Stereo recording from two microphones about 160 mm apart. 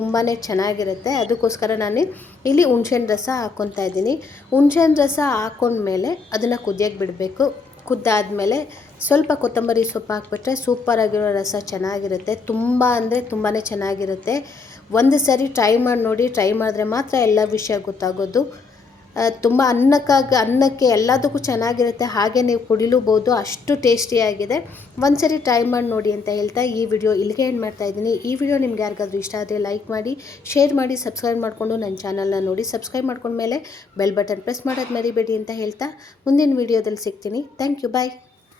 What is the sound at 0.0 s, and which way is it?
A woman's voice, 20° left (ahead or behind).